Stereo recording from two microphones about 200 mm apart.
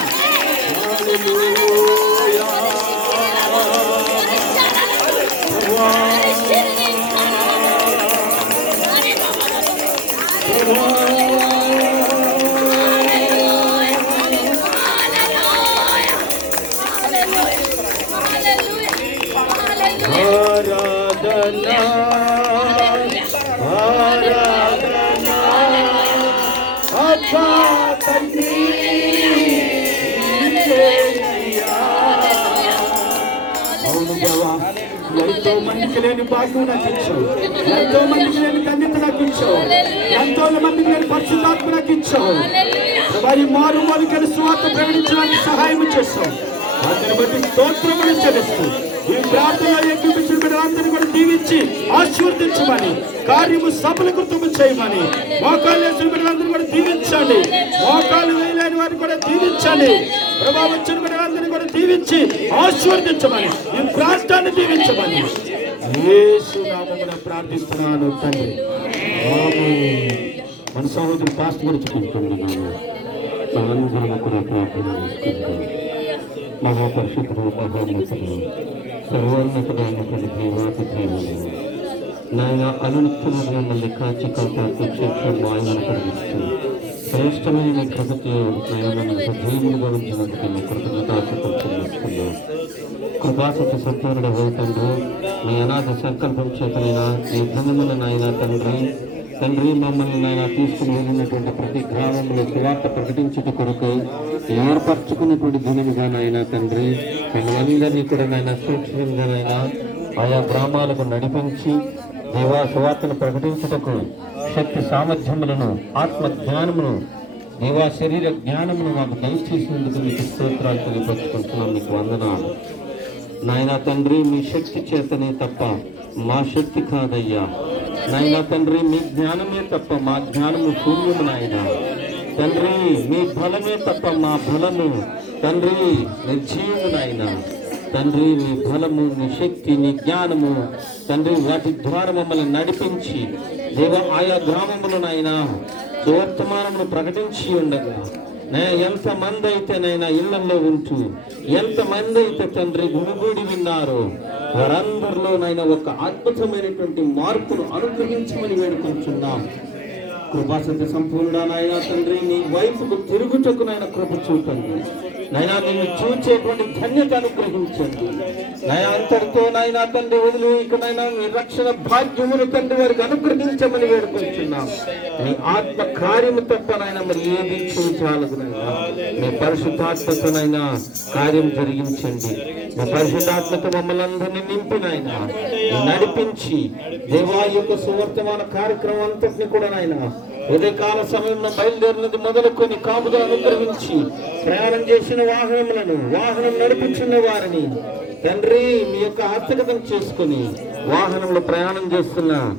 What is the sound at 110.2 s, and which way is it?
A man's voice, 25° right (ahead or behind).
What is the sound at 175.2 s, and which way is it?
A man's voice, 15° left (ahead or behind).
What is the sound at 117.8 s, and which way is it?
A man's voice, 45° left (ahead or behind).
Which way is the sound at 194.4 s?
45° right (ahead or behind).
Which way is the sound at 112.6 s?
15° right (ahead or behind).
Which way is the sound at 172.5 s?
10° left (ahead or behind).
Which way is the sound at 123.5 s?
35° left (ahead or behind).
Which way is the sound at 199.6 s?
30° right (ahead or behind).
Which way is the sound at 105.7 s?
45° right (ahead or behind).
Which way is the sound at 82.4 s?
30° left (ahead or behind).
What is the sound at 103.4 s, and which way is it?
A man's voice, 35° left (ahead or behind).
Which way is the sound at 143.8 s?
35° left (ahead or behind).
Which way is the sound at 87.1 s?
30° left (ahead or behind).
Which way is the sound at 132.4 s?
30° left (ahead or behind).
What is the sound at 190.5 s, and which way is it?
A man's voice, 35° right (ahead or behind).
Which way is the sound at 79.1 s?
30° left (ahead or behind).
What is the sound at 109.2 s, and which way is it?
A man's voice, 40° right (ahead or behind).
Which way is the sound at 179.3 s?
15° left (ahead or behind).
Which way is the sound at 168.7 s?
35° left (ahead or behind).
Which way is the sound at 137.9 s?
30° left (ahead or behind).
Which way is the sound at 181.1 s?
5° left (ahead or behind).